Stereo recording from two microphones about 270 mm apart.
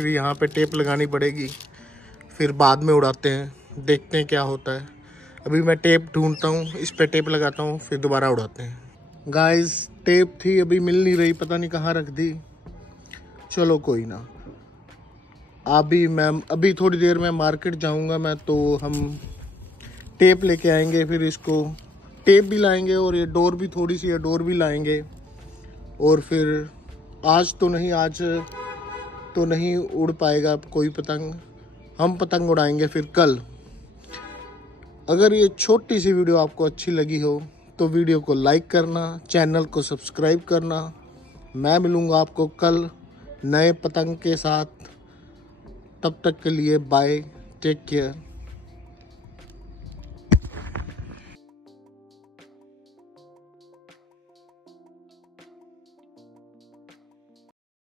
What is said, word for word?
यहाँ पे टेप लगानी पड़ेगी, फिर बाद में उड़ाते हैं, देखते हैं क्या होता है। अभी मैं टेप ढूंढता हूँ, इस पे टेप लगाता हूँ, फिर दोबारा उड़ाते हैं। गाइस टेप थी, अभी मिल नहीं रही, पता नहीं कहाँ रख दी। चलो कोई ना, अभी मैं अभी थोड़ी देर में मार्केट जाऊँगा मैं, तो हम टेप लेके आएंगे, फिर इसको टेप भी लाएंगे और ये डोर भी, थोड़ी सी ये डोर भी लाएंगे। और फिर आज तो नहीं, आज तो नहीं उड़ पाएगा कोई पतंग, हम पतंग उड़ाएंगे फिर कल। अगर ये छोटी सी वीडियो आपको अच्छी लगी हो तो वीडियो को लाइक करना, चैनल को सब्सक्राइब करना। मैं मिलूँगा आपको कल नए पतंग के साथ। तब तक के लिए बाय, टेक केयर।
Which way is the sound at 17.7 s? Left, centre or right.
Centre.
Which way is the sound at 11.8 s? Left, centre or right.
Centre.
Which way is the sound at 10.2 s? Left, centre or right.
Centre.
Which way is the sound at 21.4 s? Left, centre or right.
Centre.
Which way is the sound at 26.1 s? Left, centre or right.
Centre.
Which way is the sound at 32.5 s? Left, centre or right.
Centre.